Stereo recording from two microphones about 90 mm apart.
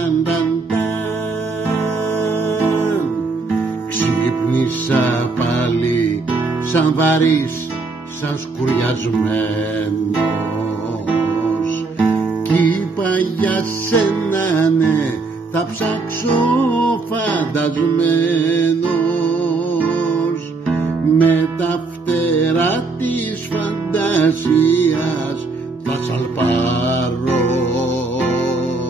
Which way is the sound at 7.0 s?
25° left (ahead or behind).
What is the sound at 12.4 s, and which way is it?
Music, 15° left (ahead or behind).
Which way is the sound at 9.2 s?
20° left (ahead or behind).